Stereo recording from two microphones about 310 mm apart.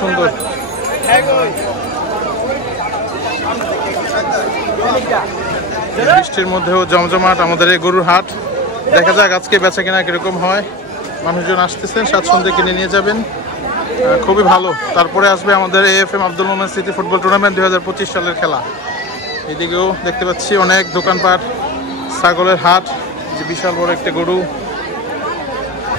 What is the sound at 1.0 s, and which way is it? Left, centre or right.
Speech, left.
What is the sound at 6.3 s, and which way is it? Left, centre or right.
Speech, centre.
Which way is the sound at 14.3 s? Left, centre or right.
Centre.